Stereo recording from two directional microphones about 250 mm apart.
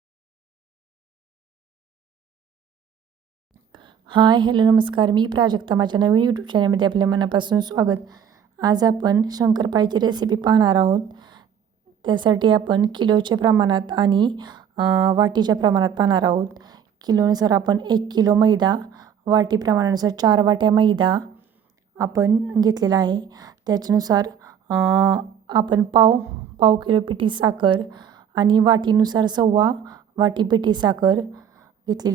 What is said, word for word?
Hi hello नमस्कार, मी प्राजक्ता. माझ्या नवीन YouTube चॅनलमध्ये आपल्या मनापासून स्वागत. आज आपण शंकरपाळीची रेसिपी पाहणार आहोत. त्यासाठी आपण किलोच्या प्रमाणात आणि वाटीच्या प्रमाणात पाहणार आहोत. किलोनुसार आपण एक किलो मैदा, वाटी प्रमाणानुसार चार वाट्या मैदा आपण घेतलेला आहे. त्याच्यानुसार आपण पाव पाव किलो पिठी साखर आणि वाटीनुसार सव्वा वाटी पिठी साखर घेतलेली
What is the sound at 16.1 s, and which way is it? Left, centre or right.
A woman's voice, centre.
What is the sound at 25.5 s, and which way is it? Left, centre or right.
A woman's voice, centre.